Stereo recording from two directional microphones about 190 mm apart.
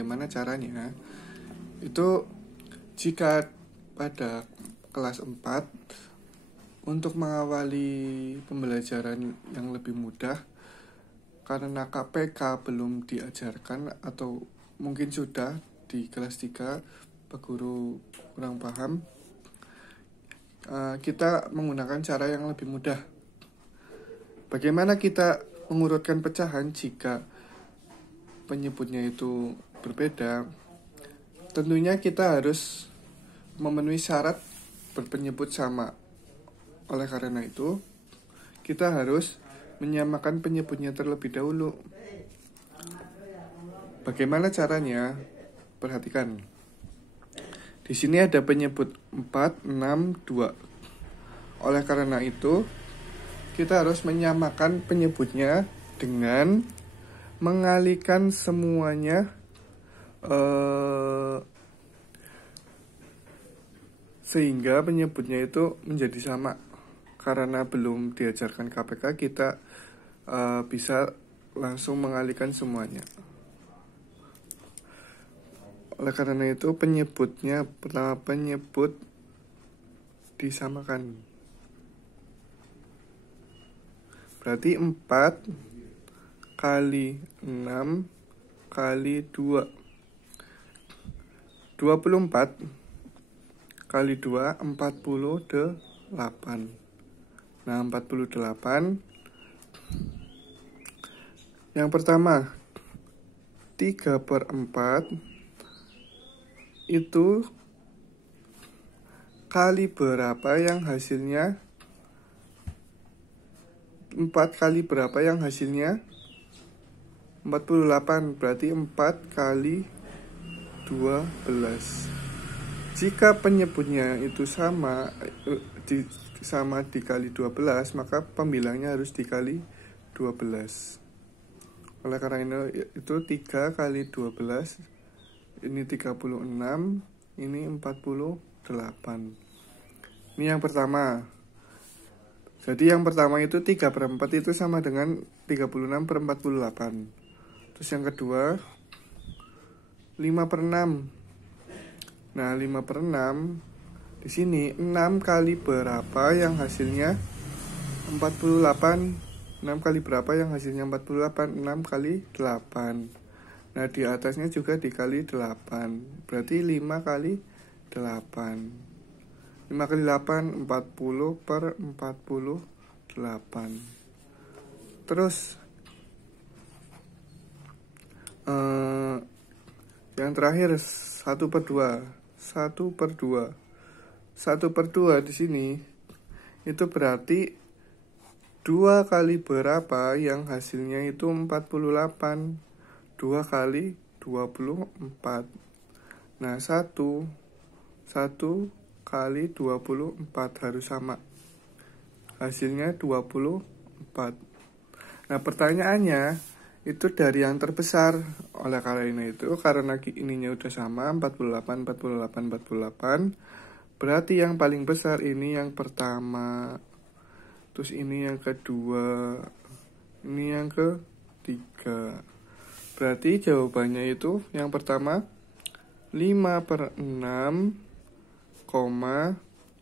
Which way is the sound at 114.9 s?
15° right (ahead or behind).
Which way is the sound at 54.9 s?
15° left (ahead or behind).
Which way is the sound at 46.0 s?
5° right (ahead or behind).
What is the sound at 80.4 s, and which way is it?
Speech, 15° right (ahead or behind).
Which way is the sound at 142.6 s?
15° right (ahead or behind).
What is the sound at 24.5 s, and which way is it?
Speech, 5° right (ahead or behind).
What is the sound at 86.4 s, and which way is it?
Speech, 10° right (ahead or behind).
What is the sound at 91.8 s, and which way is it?
Speech, 10° right (ahead or behind).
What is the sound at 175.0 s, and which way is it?
Speech, 15° right (ahead or behind).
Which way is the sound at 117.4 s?
15° right (ahead or behind).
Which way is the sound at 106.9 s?
15° right (ahead or behind).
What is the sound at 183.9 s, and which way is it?
Speech, 15° right (ahead or behind).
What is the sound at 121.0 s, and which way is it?
Speech, 15° right (ahead or behind).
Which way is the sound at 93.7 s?
10° right (ahead or behind).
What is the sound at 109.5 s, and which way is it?
Speech, 15° right (ahead or behind).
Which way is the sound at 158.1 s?
15° right (ahead or behind).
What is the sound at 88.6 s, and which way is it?
Speech, 10° right (ahead or behind).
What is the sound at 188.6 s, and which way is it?
Speech, 15° right (ahead or behind).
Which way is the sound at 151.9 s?
15° right (ahead or behind).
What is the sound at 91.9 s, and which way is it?
Speech, 10° right (ahead or behind).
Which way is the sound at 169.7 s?
15° right (ahead or behind).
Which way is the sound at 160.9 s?
15° right (ahead or behind).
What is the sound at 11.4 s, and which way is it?
Speech, centre (ahead or behind).